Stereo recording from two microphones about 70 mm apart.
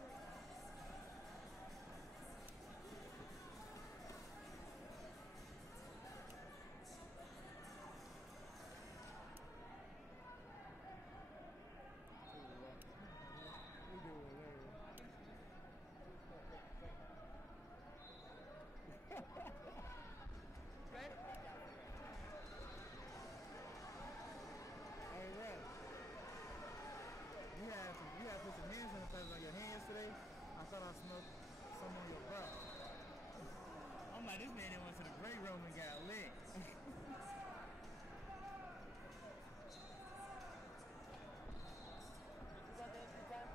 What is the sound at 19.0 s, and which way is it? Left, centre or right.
Chatter, left.